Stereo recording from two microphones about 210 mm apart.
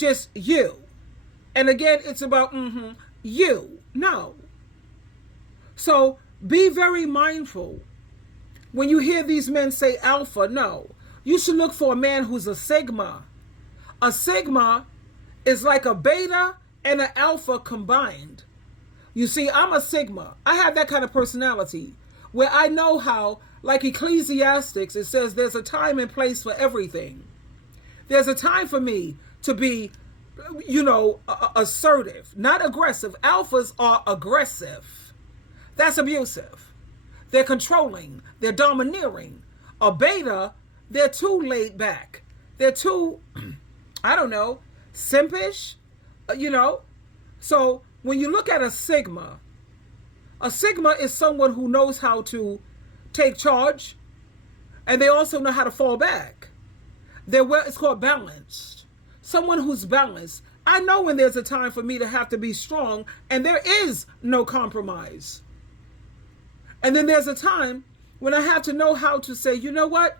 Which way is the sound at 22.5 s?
20° left (ahead or behind).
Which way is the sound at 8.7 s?
25° left (ahead or behind).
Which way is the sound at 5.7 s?
25° left (ahead or behind).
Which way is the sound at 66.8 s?
25° left (ahead or behind).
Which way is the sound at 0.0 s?
25° left (ahead or behind).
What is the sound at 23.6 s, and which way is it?
A woman's voice, 20° left (ahead or behind).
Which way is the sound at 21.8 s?
20° left (ahead or behind).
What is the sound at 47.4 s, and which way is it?
A woman's voice, 25° left (ahead or behind).